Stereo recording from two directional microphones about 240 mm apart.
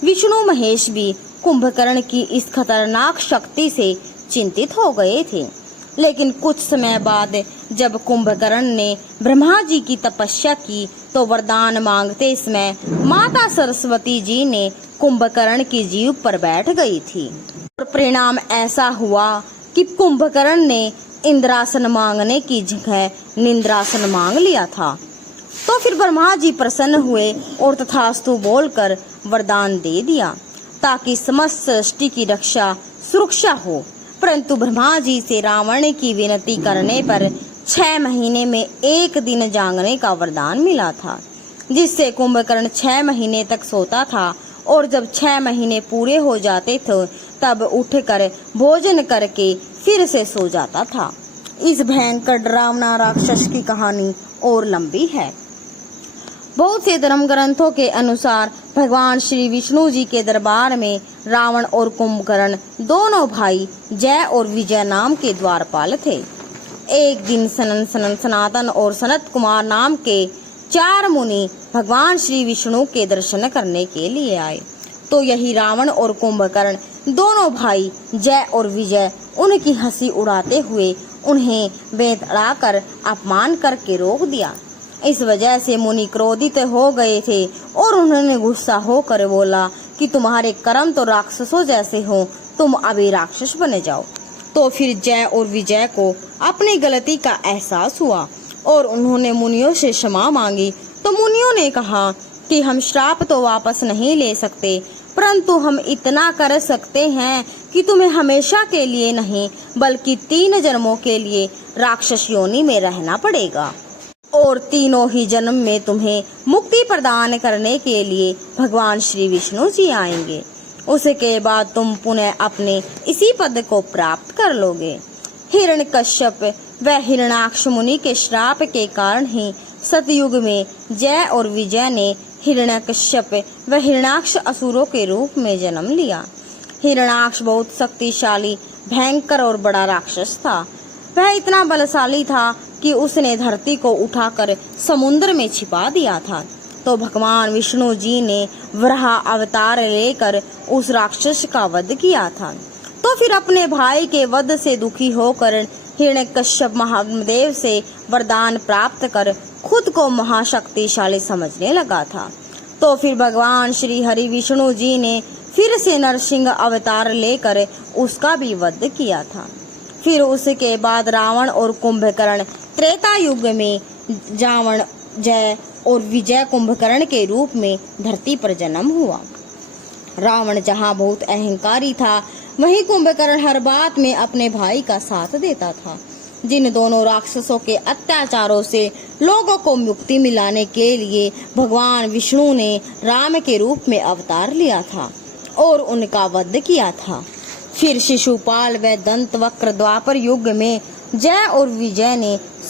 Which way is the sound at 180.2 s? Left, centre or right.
Left.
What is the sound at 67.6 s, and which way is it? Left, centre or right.
A woman's voice, centre.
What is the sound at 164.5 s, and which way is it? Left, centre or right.
A woman's voice, centre.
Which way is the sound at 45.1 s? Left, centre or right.
Centre.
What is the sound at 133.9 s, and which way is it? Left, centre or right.
A woman's voice, centre.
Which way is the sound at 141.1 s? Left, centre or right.
Centre.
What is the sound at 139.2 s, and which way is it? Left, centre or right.
A woman's voice, centre.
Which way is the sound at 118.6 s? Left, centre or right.
Centre.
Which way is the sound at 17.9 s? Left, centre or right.
Centre.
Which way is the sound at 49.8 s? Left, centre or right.
Centre.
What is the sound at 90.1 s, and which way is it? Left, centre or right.
A woman's voice, centre.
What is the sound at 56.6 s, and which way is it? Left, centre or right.
Speech, centre.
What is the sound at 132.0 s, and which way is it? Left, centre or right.
Speech, centre.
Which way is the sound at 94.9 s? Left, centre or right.
Left.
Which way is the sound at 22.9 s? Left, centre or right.
Centre.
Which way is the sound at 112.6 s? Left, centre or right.
Centre.